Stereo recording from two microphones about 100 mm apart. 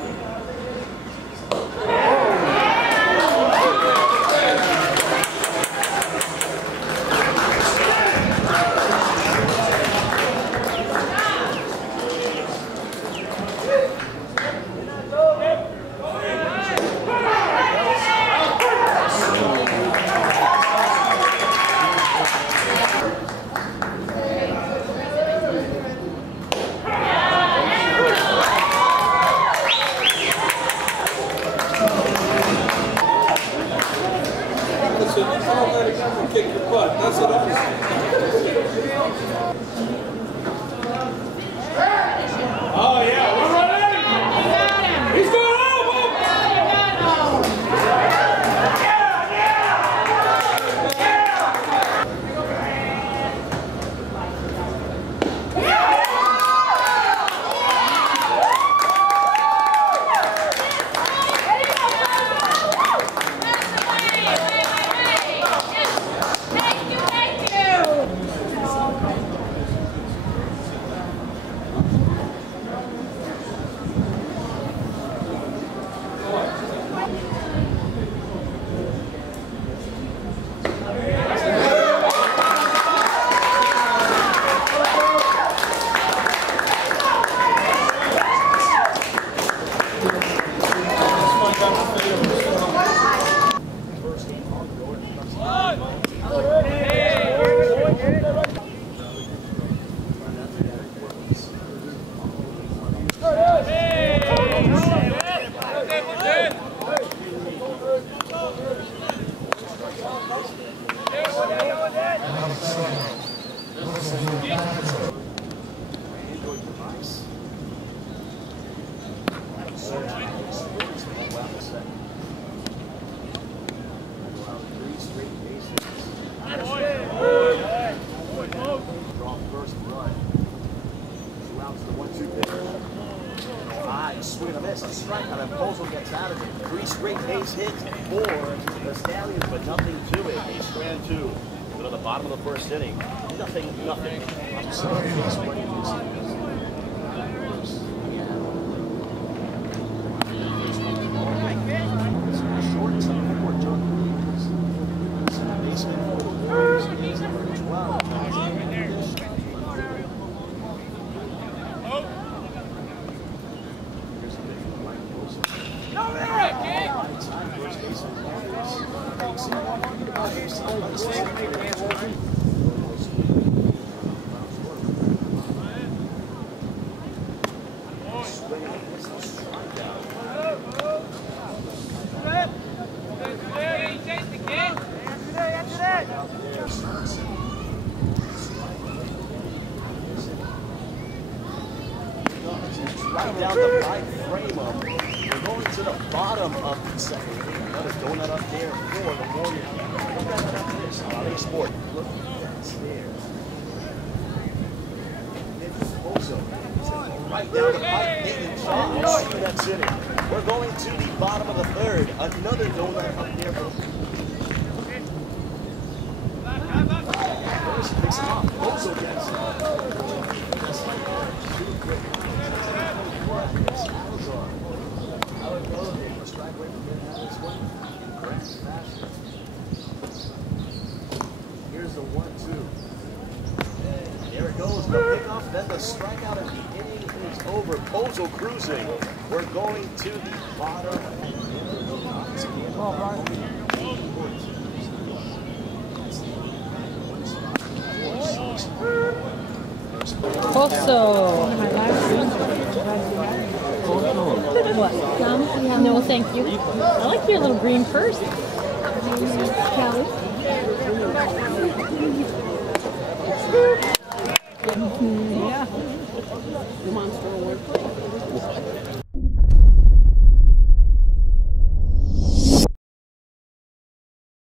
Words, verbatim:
Kick your butt. That's what I'm Oh, yeah, we're running! He's going home! Yeah, Swing of this, a strike out of Posel gets out of it. Three straight base hits for the Stallions, but nothing to it. They strand two. Go to the bottom of the first inning. Nothing, nothing. I'm sorry. Right down the right frame of we're going to the bottom of the second inning. Another donut up there for the Warriors. Look at that this on A Sport. Look at that stairs. Also, right down the pipe, hitting shots. That's it. We're going to the bottom of the third. Another donut up there for picks him up. Also gets Here's the one two. There it goes, the pickoff, then the strikeout, and the inning is over. Posel cruising. We're going to the bottom. Oh, Brian. Also, what? Um, no, thank you. I like your little green purse. Callie. Yeah. The Monster Award.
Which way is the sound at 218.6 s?
45° right (ahead or behind).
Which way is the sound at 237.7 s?
30° right (ahead or behind).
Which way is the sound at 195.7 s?
30° right (ahead or behind).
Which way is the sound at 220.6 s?
45° right (ahead or behind).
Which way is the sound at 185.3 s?
25° right (ahead or behind).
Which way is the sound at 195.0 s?
15° right (ahead or behind).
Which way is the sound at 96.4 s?
5° right (ahead or behind).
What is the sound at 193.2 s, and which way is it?
Speech, 25° right (ahead or behind).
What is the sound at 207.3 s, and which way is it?
Speech, 30° right (ahead or behind).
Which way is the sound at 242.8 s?
5° right (ahead or behind).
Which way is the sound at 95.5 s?
15° left (ahead or behind).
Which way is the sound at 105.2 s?
20° right (ahead or behind).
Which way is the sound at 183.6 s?
5° right (ahead or behind).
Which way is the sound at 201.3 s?
20° right (ahead or behind).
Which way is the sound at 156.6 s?
30° right (ahead or behind).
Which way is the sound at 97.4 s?
15° right (ahead or behind).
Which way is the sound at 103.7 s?
15° left (ahead or behind).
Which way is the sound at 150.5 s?
60° left (ahead or behind).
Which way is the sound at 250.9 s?
50° left (ahead or behind).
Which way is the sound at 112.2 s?
40° right (ahead or behind).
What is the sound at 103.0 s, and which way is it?
Basketball bounce, 10° right (ahead or behind).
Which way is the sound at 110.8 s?
5° right (ahead or behind).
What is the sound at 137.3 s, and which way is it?
Speech, 25° right (ahead or behind).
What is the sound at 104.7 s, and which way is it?
Run, 25° right (ahead or behind).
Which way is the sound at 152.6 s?
40° right (ahead or behind).